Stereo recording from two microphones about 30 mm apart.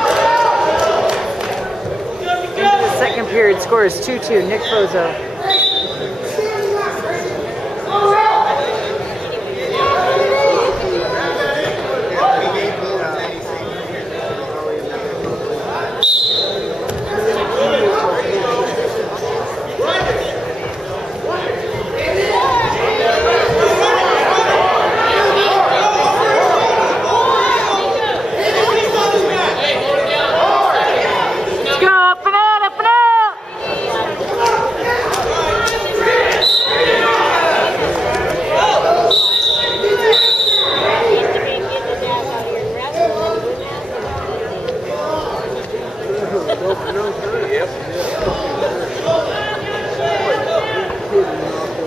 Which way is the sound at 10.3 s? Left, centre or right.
Left.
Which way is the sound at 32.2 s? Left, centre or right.
Right.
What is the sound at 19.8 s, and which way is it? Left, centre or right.
Basketball bounce, centre.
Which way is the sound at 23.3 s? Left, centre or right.
Centre.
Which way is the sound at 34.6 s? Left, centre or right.
Centre.